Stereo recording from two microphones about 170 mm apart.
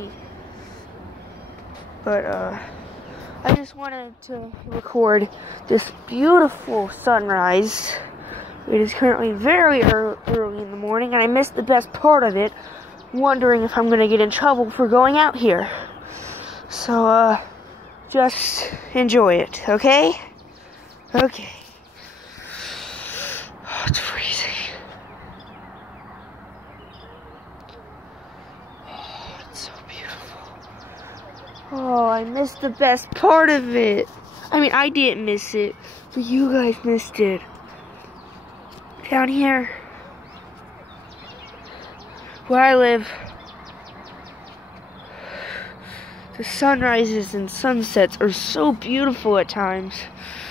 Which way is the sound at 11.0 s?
10° right (ahead or behind).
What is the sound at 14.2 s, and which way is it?
Speech, 10° right (ahead or behind).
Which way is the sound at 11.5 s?
25° right (ahead or behind).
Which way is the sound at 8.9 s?
40° right (ahead or behind).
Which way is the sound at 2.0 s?
15° left (ahead or behind).